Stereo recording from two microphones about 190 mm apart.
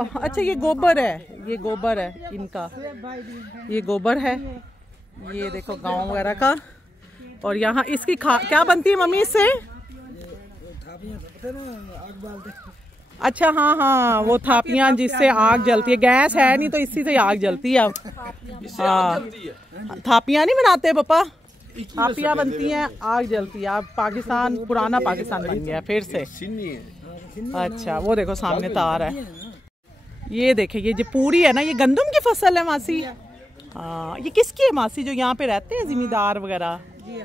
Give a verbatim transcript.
अच्छा ये गोबर है, ये गोबर है इनका, ये गोबर है, ये देखो गांव वगैरह का। और यहाँ इसकी खा क्या बनती है मम्मी इससे? अच्छा हाँ हाँ वो थापियाँ जिससे आग जलती है, गैस है नहीं तो इसी से आग जलती है। हाँ थापियाँ नहीं बनाते पापा, थापियाँ बनती हैं, आग जलती है। अब पाकिस्तान पुराना पाकिस्तान बन गया फिर से। अच्छा वो देखो सामने तार है, ये देखे ये जो पूरी है ना ये गंदम की फसल है मासी। हाँ ये किसकी है मासी जो यहाँ पे रहते हैं जिम्मेदार वगैरह?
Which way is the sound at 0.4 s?
10° left (ahead or behind).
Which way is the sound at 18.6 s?
Centre (ahead or behind).